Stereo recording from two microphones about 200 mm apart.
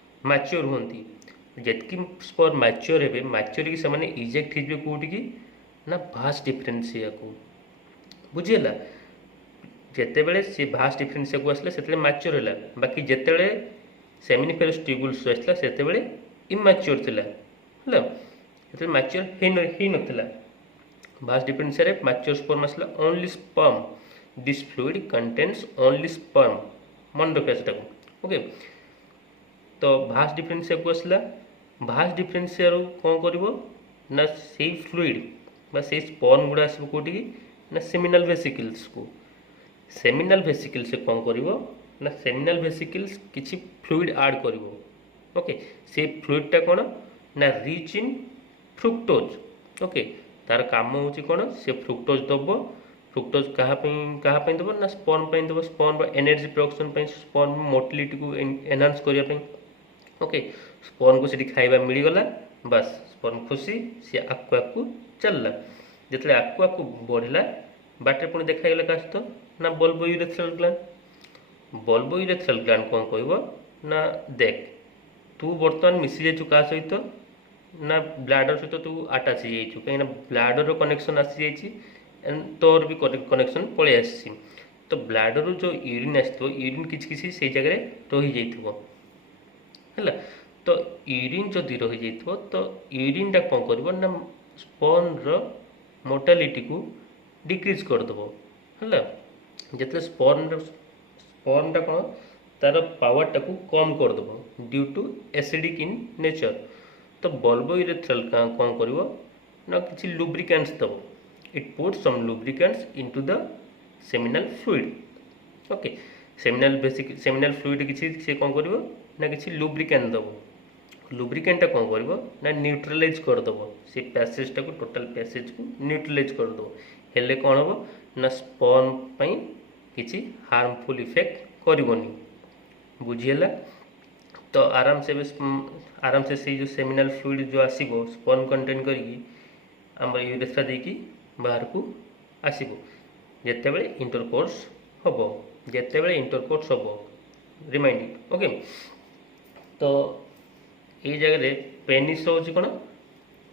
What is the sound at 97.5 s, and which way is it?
A man's voice, 55° left (ahead or behind).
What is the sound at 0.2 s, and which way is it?
A man's voice, 65° left (ahead or behind).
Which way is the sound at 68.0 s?
55° left (ahead or behind).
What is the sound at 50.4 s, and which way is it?
Speech, 55° left (ahead or behind).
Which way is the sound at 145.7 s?
60° left (ahead or behind).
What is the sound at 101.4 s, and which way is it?
Speech, 45° left (ahead or behind).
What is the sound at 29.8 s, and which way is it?
Speech, 55° left (ahead or behind).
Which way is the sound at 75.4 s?
60° left (ahead or behind).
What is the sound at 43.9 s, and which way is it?
Speech, 55° left (ahead or behind).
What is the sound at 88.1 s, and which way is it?
A man's voice, 60° left (ahead or behind).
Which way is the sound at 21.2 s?
55° left (ahead or behind).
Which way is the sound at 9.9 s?
60° left (ahead or behind).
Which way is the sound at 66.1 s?
55° left (ahead or behind).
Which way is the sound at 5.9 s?
55° left (ahead or behind).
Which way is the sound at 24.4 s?
55° left (ahead or behind).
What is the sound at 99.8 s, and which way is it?
A man's voice, 60° left (ahead or behind).